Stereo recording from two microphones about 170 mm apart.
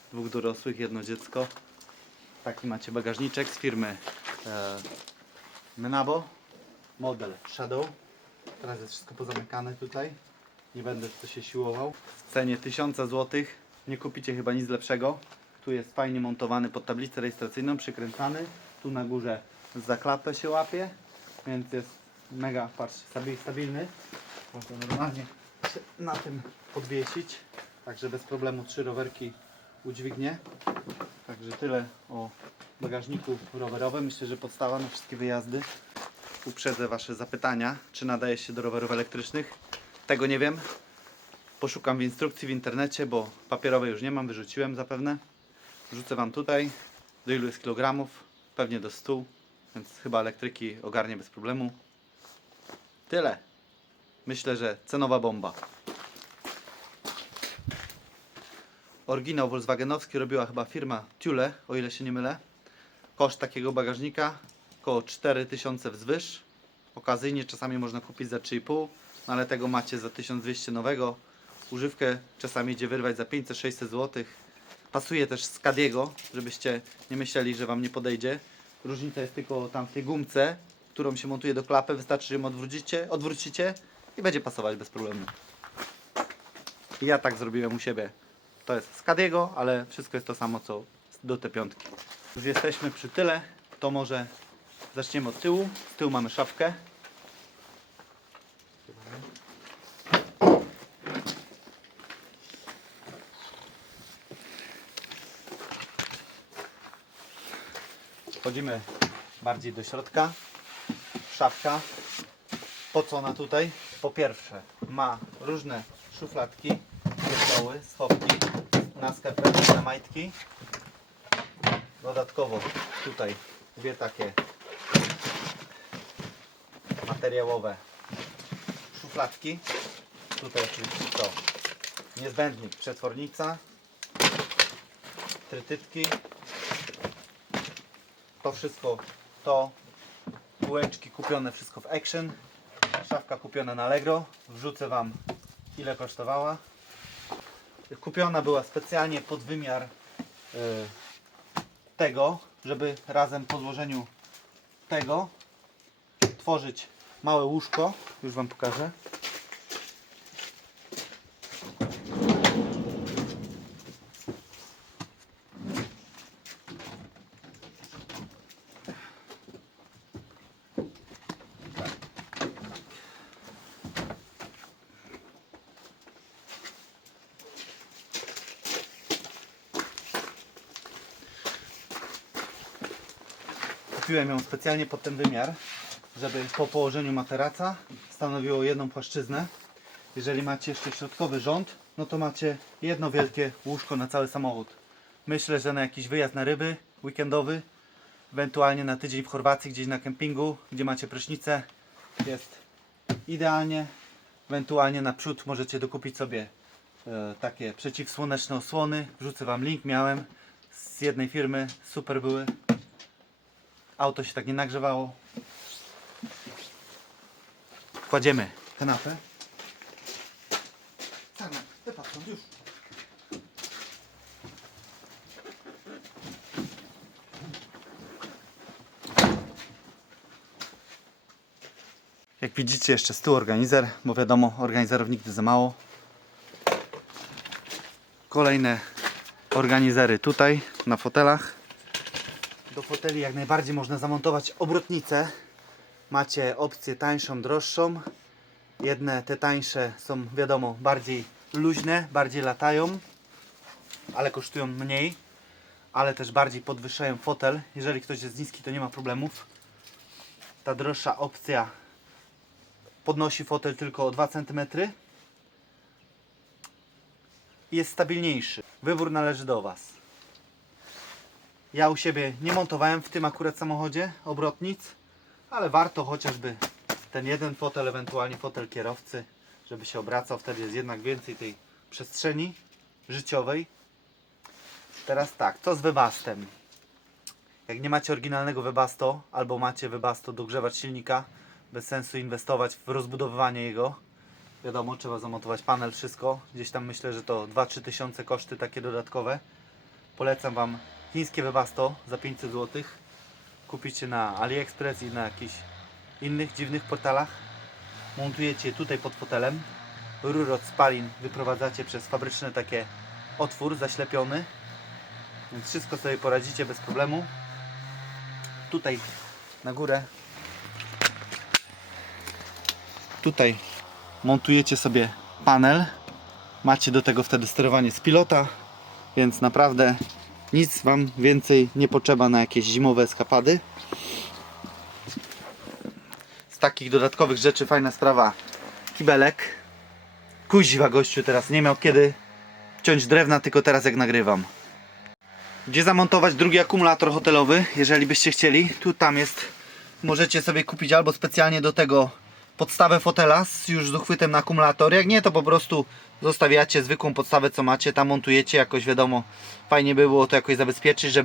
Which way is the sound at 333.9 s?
40° right (ahead or behind).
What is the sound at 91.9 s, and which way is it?
Speech, 15° right (ahead or behind).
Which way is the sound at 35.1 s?
15° right (ahead or behind).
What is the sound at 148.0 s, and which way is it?
Speech, 5° right (ahead or behind).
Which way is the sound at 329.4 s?
30° right (ahead or behind).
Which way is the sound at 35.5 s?
30° right (ahead or behind).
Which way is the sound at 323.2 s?
50° right (ahead or behind).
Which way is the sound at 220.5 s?
35° left (ahead or behind).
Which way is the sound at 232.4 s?
10° left (ahead or behind).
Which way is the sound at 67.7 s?
Centre (ahead or behind).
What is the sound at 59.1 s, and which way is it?
Speech, centre (ahead or behind).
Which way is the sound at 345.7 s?
10° left (ahead or behind).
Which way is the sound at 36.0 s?
5° left (ahead or behind).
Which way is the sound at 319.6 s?
20° right (ahead or behind).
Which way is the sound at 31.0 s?
10° right (ahead or behind).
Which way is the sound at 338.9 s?
5° right (ahead or behind).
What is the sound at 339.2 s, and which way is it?
Speech, 15° right (ahead or behind).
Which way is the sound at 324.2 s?
30° right (ahead or behind).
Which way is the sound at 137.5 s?
5° right (ahead or behind).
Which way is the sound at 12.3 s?
10° left (ahead or behind).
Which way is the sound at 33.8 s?
30° right (ahead or behind).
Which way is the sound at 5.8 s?
20° right (ahead or behind).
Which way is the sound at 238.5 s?
Centre (ahead or behind).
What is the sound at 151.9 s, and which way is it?
Speech, 20° right (ahead or behind).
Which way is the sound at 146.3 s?
Centre (ahead or behind).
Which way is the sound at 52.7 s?
20° left (ahead or behind).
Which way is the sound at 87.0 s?
15° right (ahead or behind).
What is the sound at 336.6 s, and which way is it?
Speech, centre (ahead or behind).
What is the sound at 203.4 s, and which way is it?
Speech, 5° left (ahead or behind).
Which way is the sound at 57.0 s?
25° right (ahead or behind).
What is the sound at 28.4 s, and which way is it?
Speech, 25° right (ahead or behind).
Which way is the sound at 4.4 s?
25° right (ahead or behind).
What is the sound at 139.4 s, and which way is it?
Speech, 15° right (ahead or behind).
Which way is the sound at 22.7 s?
10° left (ahead or behind).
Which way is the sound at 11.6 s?
20° right (ahead or behind).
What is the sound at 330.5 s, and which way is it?
Speech, 60° right (ahead or behind).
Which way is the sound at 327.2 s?
45° right (ahead or behind).